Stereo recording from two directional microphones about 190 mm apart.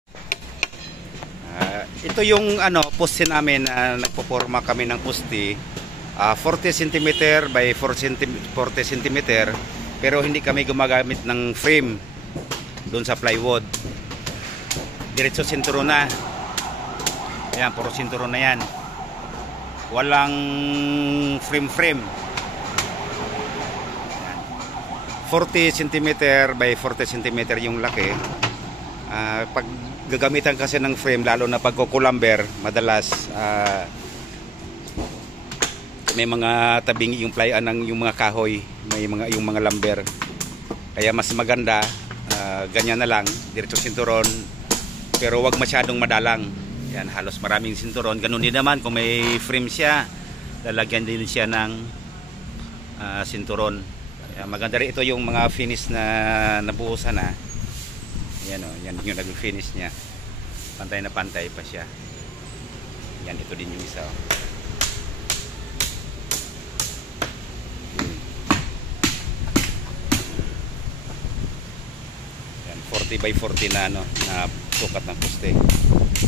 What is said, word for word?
Uh, ito yung ano, poste namin na uh, nagpoporma kami ng poste. Uh, forty centimeter by forty centimeter, pero hindi kami gumagamit ng frame doon sa plywood. Diretso sinturo na. Ayan, puro sinturo na yan. Walang frame frame. forty centimeter by forty centimeter yung laki. Uh, pag gagamitan kasi ng frame, lalo na pag kukulamber, madalas uh, may mga tabing yung plyan ng yung mga kahoy, may mga yung mga lamber. Kaya mas maganda uh, ganyan na lang, diretso sinturon, pero wag masyadong madalang. Yan, halos maraming sinturon. Ganun din naman kung may frame siya, lalagyan din siya ng uh, sinturon. Kaya maganda rin ito yung mga finish na nabuhusan na. Yan o, yan yung nag-finish niya. Pantay na pantay pa siya. Yan, ito din yung isa o. Yan, forty by forty na ano, na sukat ng poste.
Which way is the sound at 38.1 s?
5° right (ahead or behind).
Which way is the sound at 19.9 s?
Centre (ahead or behind).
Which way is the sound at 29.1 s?
5° right (ahead or behind).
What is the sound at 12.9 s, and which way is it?
Speech, centre (ahead or behind).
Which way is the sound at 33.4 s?
15° right (ahead or behind).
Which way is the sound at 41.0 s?
5° right (ahead or behind).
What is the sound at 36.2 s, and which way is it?
Speech, 5° right (ahead or behind).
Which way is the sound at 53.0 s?
Centre (ahead or behind).